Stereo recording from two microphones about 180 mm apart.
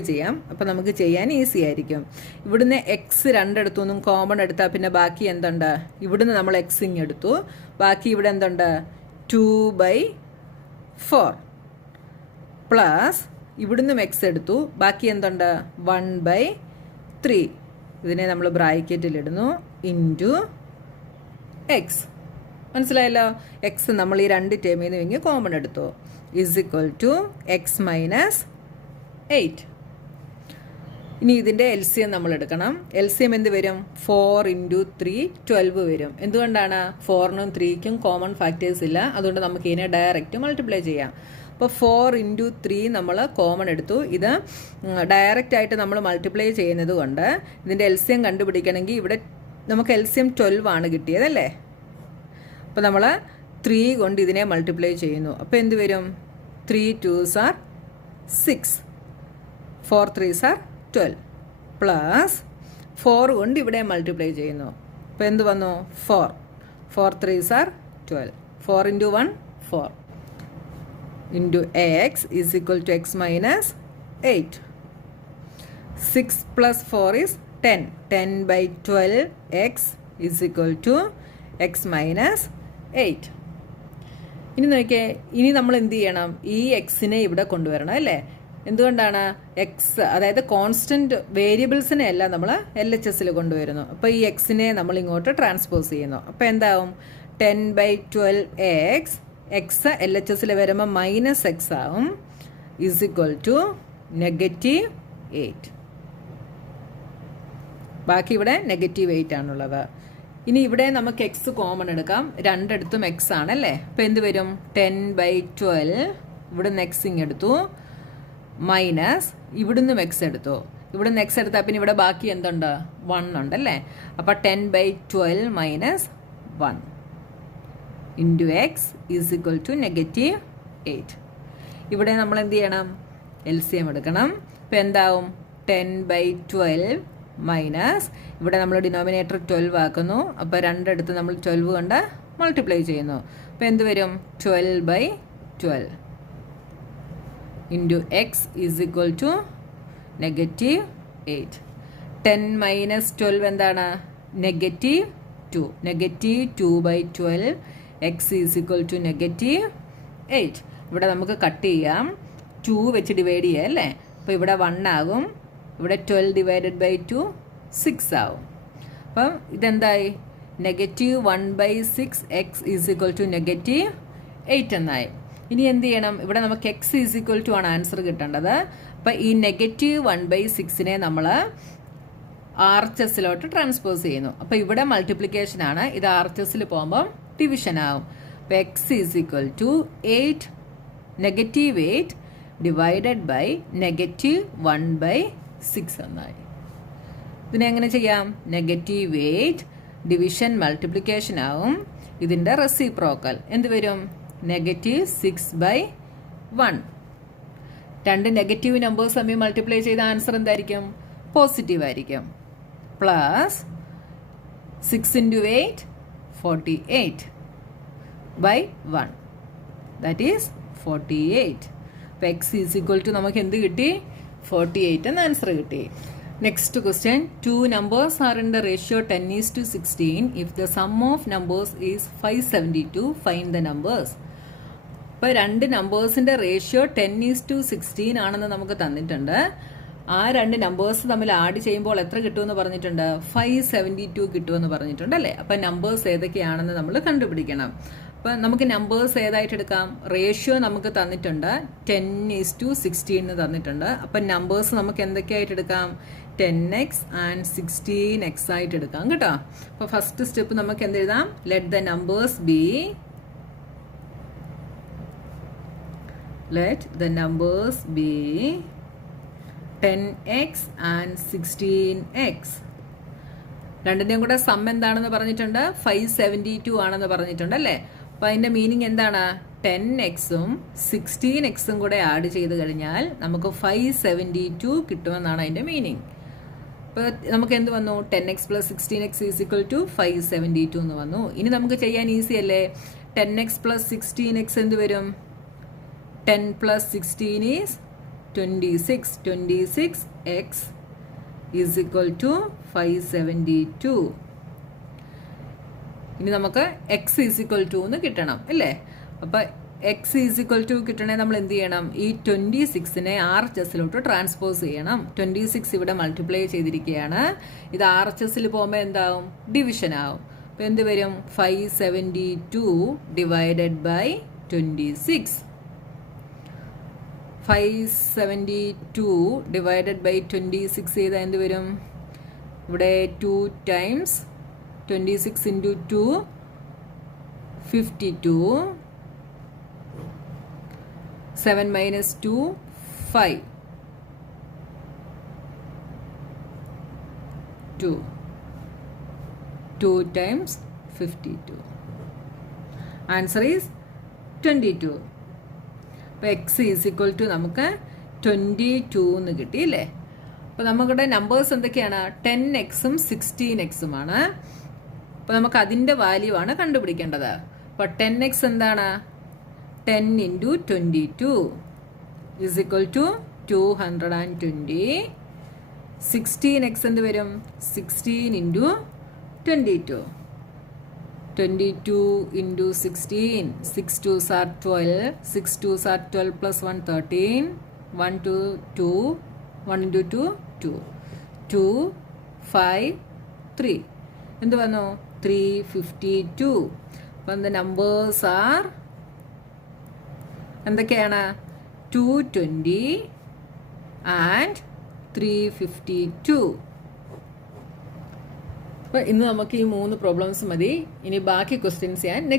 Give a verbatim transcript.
ചെയ്യാം. അപ്പോൾ നമുക്ക് ചെയ്യാൻ ഈസി ആയിരിക്കും. ഇവിടുന്ന് എക്സ് രണ്ടിടത്തു നിന്നും കോമൺ എടുത്താൽ പിന്നെ ബാക്കി എന്തുണ്ട്? ഇവിടുന്ന് നമ്മൾ എക്സ് ഇങ്ങ് എടുത്തു, ബാക്കി ഇവിടെ എന്തുണ്ട്? To by four plus ഇവിടുന്നും X എടുത്തു, ബാക്കി എന്തുണ്ട്? One by three. ഇതിനെ നമ്മൾ ബ്രാക്കറ്റിലിടുന്നു ഇൻറ്റു എക്സ്. മനസ്സിലായല്ലോ? എക്സ് നമ്മൾ ഈ രണ്ട് ടേമിൽ നിന്ന് ഇങ്ങനെ കോമൺ എടുത്തു. Is equal to X minus eight. ഇനി ഇതിൻ്റെ എൽ സി എം നമ്മൾ എടുക്കണം. എൽ സി എം എന്ത് വരും? ഫോർ ഇൻറ്റു ത്രീ ട്വൽവ് വരും. എന്തുകൊണ്ടാണ്? ഫോറിനും ത്രീക്കും കോമൺ ഫാക്ടേഴ്സ് ഇല്ല, അതുകൊണ്ട് നമുക്ക് ഇതിനെ ഡയറക്റ്റ് മൾട്ടിപ്ലൈ ചെയ്യാം. അപ്പോൾ ഫോർ ഇൻറ്റു ത്രീ നമ്മൾ കോമൺ എടുത്തു. ഇത് ഡയറക്റ്റ് ആയിട്ട് നമ്മൾ മൾട്ടിപ്ലൈ ചെയ്യുന്നത് കൊണ്ട് ഇതിൻ്റെ എൽ സി എം കണ്ടുപിടിക്കണമെങ്കിൽ ഇവിടെ നമുക്ക് എൽ സി എം ട്വൽവ് ആണ് കിട്ടിയതല്ലേ. അപ്പോൾ നമ്മൾ ത്രീ കൊണ്ട് ഇതിനെ മൾട്ടിപ്ലൈ ചെയ്യുന്നു. അപ്പോൾ എന്ത് വരും? Three two's R six, four threes are twelve plus four കൊണ്ട് ഇവിടെ മൾട്ടിപ്ലൈ ചെയ്യുന്നു. അപ്പോൾ എന്ത് വന്നു? Four, four threes are twelve. Four into one four into X is equal to X minus eight. Six plus four is ten. Ten by twelve X is equal to X minus eight. ഇനി നോക്കിയേ, ഇനി നമ്മൾ എന്ത് ചെയ്യണം? ഈ എക്സിനെ ഇവിടെ കൊണ്ടുവരണം അല്ലേ. എന്തുകൊണ്ടാണ്? എക്സ് അതായത് കോൺസ്റ്റന്റ് വേരിയബിൾസിനെ എല്ലാം നമ്മൾ എൽ എച്ച് എസിൽ കൊണ്ടുവരുന്നു. അപ്പോൾ ഈ എക്സിനെ നമ്മൾ ഇങ്ങോട്ട് ട്രാൻസ്പോസ് ചെയ്യുന്നു. അപ്പോൾ എന്താവും? Ten by twelve X, X L H എസിൽ വരുമ്പോൾ മൈനസ് എക്സ് ആവും, is equal to negative eight. ബാക്കി ഇവിടെ നെഗറ്റീവ് എയ്റ്റ് ആണുള്ളത്. ഇനി ഇവിടെ നമുക്ക് എക്സ് കോമൺ എടുക്കാം. രണ്ടിടത്തും എക്സ് ആണല്ലേ. അപ്പോൾ എന്ത് വരും? ടെൻ ബൈ ട്വൽവ് ഇവിടുന്ന് എക്സ് ഇങ്ങ് എടുത്തു, മൈനസ് ഇവിടുന്നും എക്സ് എടുത്തു. ഇവിടുന്ന് എക്സ് എടുത്താൽ പിന്നെ ഇവിടെ ബാക്കി എന്തുണ്ട്? വൺ ഉണ്ടല്ലേ. അപ്പോൾ ten by twelve minus one into X is equal to negative eight. ഇവിടെ നമ്മൾ എന്ത് ചെയ്യണം? എൽ സി എം എടുക്കണം. അപ്പോൾ എന്താവും? ടെൻ ബൈ ട്വൽവ് മൈനസ് ഇവിടെ നമ്മൾ ഡിനോമിനേറ്റർ ട്വൽവ് ആക്കുന്നു. അപ്പോൾ രണ്ടിടത്ത് നമ്മൾ ട്വൽവ് കൊണ്ട് മൾട്ടിപ്ലൈ ചെയ്യുന്നു. അപ്പോൾ എന്ത് വരും? Twelve by twelve into X is equal to negative eight. Ten minus twelve എന്താണ്? Negative to. Negative to by twelve X is equal to negative eight. ഇവിടെ നമുക്ക് കട്ട് ചെയ്യാം. ടു വെച്ച് ഡിവൈഡ് ചെയ്യാം അല്ലേ. അപ്പോൾ ഇവിടെ വൺ ആകും, ഇവിടെ twelve divided by two six ആവും. അപ്പം ഇതെന്തായി? Negative one by six X is equal to negative eight എന്നായി. ഇനി എന്ത് ചെയ്യണം? ഇവിടെ നമുക്ക് എക്സ് ഈസ് ഈക്വൽ ടു ആണ് ആൻസർ കിട്ടേണ്ടത്. അപ്പം ഈ നെഗറ്റീവ് വൺ ബൈ സിക്സിനെ നമ്മൾ ആർ എച്ച് എസിലോട്ട് ട്രാൻസ്പോസ് ചെയ്യുന്നു. അപ്പോൾ ഇവിടെ മൾട്ടിപ്ലിക്കേഷൻ ആണ്, ഇത് ആർ എച്ച് എസിൽ പോകുമ്പം ഡിവിഷൻ ആവും. അപ്പോൾ X is equal to eight negative eight divided by negative one by six എന്നായി. ഇതിനെ എങ്ങനെ ചെയ്യാം? നെഗറ്റീവ് എയ്റ്റ് ഡിവിഷൻ മൾട്ടിപ്ലിക്കേഷൻ ആവും. ഇതിൻ്റെ റെസിപ്രോക്കൽ എന്ത് വരും? Negative six by one. രണ്ട് നെഗറ്റീവ് നമ്പേഴ്സ് തമ്മിൽ മൾട്ടിപ്ലൈ ചെയ്ത ആൻസർ എന്തായിരിക്കും? പോസിറ്റീവ് ആയിരിക്കും. Plus six into eight forty eight by one, that is forty eight. അപ്പോൾ എക്സ് ഈസ് ഈക്വൽ ടു നമുക്ക് എന്ത് കിട്ടി? ഫോർട്ടി എയ്റ്റ് എന്ന ആൻസർ കിട്ടി. Next question, two numbers are in the ratio ten is to sixteen. If the sum of numbers is five seventy-two, find the numbers. ഇപ്പോൾ രണ്ട് നമ്പേഴ്സിൻ്റെ ratio ten is to sixteen ആണെന്ന് നമുക്ക് തന്നിട്ടുണ്ട്. ആ രണ്ട് numbers തമ്മിൽ ആഡ് ചെയ്യുമ്പോൾ എത്ര കിട്ടുമെന്ന് പറഞ്ഞിട്ടുണ്ട്? ഫൈവ് സെവൻറ്റി ടു കിട്ടുമെന്ന് പറഞ്ഞിട്ടുണ്ട് അല്ലേ? അപ്പം നമ്പേഴ്സ് ഏതൊക്കെയാണെന്ന് നമ്മൾ കണ്ടുപിടിക്കണം. അപ്പം നമുക്ക് നമ്പേഴ്സ് ഏതായിട്ട് എടുക്കാം? റേഷ്യോ നമുക്ക് തന്നിട്ടുണ്ട്, ടെൻ ഈസ് ടു സിക്സ്റ്റീൻ എന്ന് തന്നിട്ടുണ്ട്. അപ്പം നമ്പേഴ്സ് നമുക്ക് എന്തൊക്കെയായിട്ട് എടുക്കാം? Ten X and sixteen X ആയിട്ട് എടുക്കാം കേട്ടോ. അപ്പോൾ ഫസ്റ്റ് സ്റ്റെപ്പ് നമുക്ക് എന്തെഴുതാം? Let the numbers B let the numbers B ten X and sixteen X. രണ്ടിൻ്റെയും കൂടെ സം എന്താണെന്ന് പറഞ്ഞിട്ടുണ്ട്? ഫൈവ് സെവൻറ്റി ടു ആണെന്ന് പറഞ്ഞിട്ടുണ്ട് അല്ലേ? അപ്പോൾ അതിൻ്റെ മീനിങ് എന്താണ്? ടെൻ എക്സും സിക്സ്റ്റീൻ എക്സും കൂടെ ആഡ് ചെയ്ത് കഴിഞ്ഞാൽ നമുക്ക് ഫൈവ് സെവൻറ്റി ടു കിട്ടുമെന്നാണ് അതിൻ്റെ മീനിങ്. ഇപ്പോൾ നമുക്ക് എന്ത് വന്നു? Ten X plus sixteen X is equal to five seventy two എന്ന് വന്നു. ഇനി നമുക്ക് ചെയ്യാൻ ഈസി അല്ലേ? Ten X plus sixteen X എന്ത് വരും? Ten plus sixteen is twenty six. Twenty six X is equal to five seventy two. ഇനി നമുക്ക് എക്സ് ഈസ് ഈക്വൽ ടു എന്ന് കിട്ടണം അല്ലേ? അപ്പോൾ എക്സ് ഈസ് ഈക്വൽ ടു കിട്ടണേ നമ്മൾ എന്ത് ചെയ്യണം? ഈ ട്വൻറ്റി സിക്സിനെ ആർ എച്ച് എസിലോട്ട് ട്രാൻസ്പോസ് ചെയ്യണം. ട്വൻറ്റി സിക്സ് ഇവിടെ മൾട്ടിപ്ലൈ ചെയ്തിരിക്കുകയാണ്. ഇത് ആർ എച്ച് എസിൽ പോകുമ്പോൾ എന്താവും? ഡിവിഷൻ ആവും. അപ്പോൾ എന്ത് വരും? Five seventy two divided by twenty six. Five seventy two divided by twenty six ചെയ്താൽ എന്ത് വരും? ഇവിടെ two times twenty six into two fifty to. Seven minus two five. To two times fifty to. Answer is twenty two. അപ്പോൾ X is equal to നമുക്ക് twenty two എന്ന് കിട്ടി അല്ലേ? അപ്പോൾ നമ്മുടെ നമ്പേഴ്സ് എന്തൊക്കെയാണ്? ടെൻ എക്സും സിക്സ്റ്റീൻ എക്സുമാണ്. അപ്പോൾ നമുക്ക് അതിൻ്റെ വാല്യൂ ആണ് കണ്ടുപിടിക്കേണ്ടത്. അപ്പോൾ ടെൻ എക്സ് എന്താണ്? Ten into twenty two is equal to two hundred and twenty. Sixteen X എന്ത് വരും? Sixteen into twenty two. Twenty two into sixteen. Six two's R twelve. Six two's R twelve plus one thirteen. One two to. One into two to. To five three. എന്ത് വന്നു? Three fifty to. അപ്പം the numbers are എന്തൊക്കെയാണ്? To twenty and three fifty to. അപ്പോൾ ഇന്ന് നമുക്ക് ഈ മൂന്ന് problems മതി. ഇനി ബാക്കി ക്വസ്റ്റ്യൻസ് ഞാൻ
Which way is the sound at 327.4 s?
55° left (ahead or behind).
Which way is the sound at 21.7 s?
50° left (ahead or behind).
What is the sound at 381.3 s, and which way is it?
Speech, 60° left (ahead or behind).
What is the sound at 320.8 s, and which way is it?
Speech, 55° left (ahead or behind).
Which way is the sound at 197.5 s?
55° left (ahead or behind).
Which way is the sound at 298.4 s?
65° left (ahead or behind).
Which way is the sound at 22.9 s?
50° left (ahead or behind).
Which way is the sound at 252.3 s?
60° left (ahead or behind).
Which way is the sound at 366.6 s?
60° left (ahead or behind).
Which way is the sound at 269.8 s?
80° left.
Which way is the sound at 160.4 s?
45° left (ahead or behind).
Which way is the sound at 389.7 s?
50° left (ahead or behind).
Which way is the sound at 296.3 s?
60° left (ahead or behind).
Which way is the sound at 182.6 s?
50° left (ahead or behind).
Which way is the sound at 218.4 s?
55° left (ahead or behind).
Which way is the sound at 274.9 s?
60° left (ahead or behind).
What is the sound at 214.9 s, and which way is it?
A woman's voice, 50° left (ahead or behind).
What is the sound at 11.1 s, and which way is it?
A woman's voice, 65° left (ahead or behind).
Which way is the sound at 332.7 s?
50° left (ahead or behind).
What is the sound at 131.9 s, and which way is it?
A woman's voice, 60° left (ahead or behind).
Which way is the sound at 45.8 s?
55° left (ahead or behind).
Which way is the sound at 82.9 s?
50° left (ahead or behind).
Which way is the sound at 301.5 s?
70° left (ahead or behind).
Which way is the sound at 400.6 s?
60° left (ahead or behind).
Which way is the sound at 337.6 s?
60° left (ahead or behind).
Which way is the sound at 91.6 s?
50° left (ahead or behind).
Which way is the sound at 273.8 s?
60° left (ahead or behind).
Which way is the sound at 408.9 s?
45° left (ahead or behind).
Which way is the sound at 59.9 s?
60° left (ahead or behind).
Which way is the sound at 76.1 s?
55° left (ahead or behind).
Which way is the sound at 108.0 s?
55° left (ahead or behind).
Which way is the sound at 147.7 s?
60° left (ahead or behind).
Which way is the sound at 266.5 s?
80° left.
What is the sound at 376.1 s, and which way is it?
Speech, 65° left (ahead or behind).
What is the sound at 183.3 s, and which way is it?
A woman's voice, 50° left (ahead or behind).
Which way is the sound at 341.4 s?
55° left (ahead or behind).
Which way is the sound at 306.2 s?
60° left (ahead or behind).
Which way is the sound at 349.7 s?
60° left (ahead or behind).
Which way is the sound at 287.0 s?
55° left (ahead or behind).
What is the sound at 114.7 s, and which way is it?
A woman's voice, 60° left (ahead or behind).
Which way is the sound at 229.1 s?
50° left (ahead or behind).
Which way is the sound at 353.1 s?
70° left (ahead or behind).